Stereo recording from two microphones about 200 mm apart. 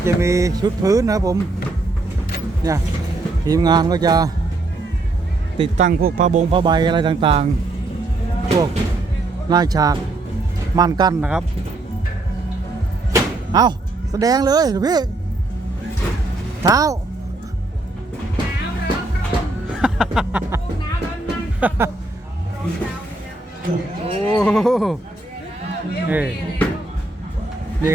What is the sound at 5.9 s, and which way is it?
Speech, 45° right (ahead or behind).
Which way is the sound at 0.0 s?
15° right (ahead or behind).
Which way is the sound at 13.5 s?
20° right (ahead or behind).